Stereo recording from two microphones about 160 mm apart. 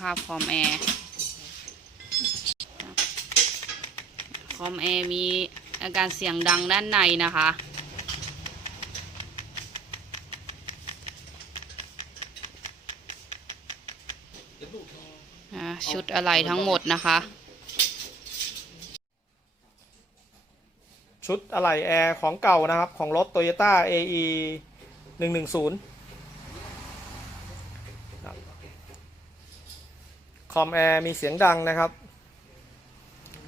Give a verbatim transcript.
ภาพคอมแอร์คอมแอร์มีอาการเสียงดังด้านในนะคะชุดอะไรทั้งหมดนะคะชุดอะไหล่แอร์ของเก่านะครับของรถ Toyota เอ อี หนึ่งหนึ่งศูนย์คอมแอร์มีเสียงดังนะครับ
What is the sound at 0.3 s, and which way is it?
Speech, 5° left (ahead or behind).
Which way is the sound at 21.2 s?
15° left (ahead or behind).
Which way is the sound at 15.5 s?
Centre (ahead or behind).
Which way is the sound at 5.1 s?
5° right (ahead or behind).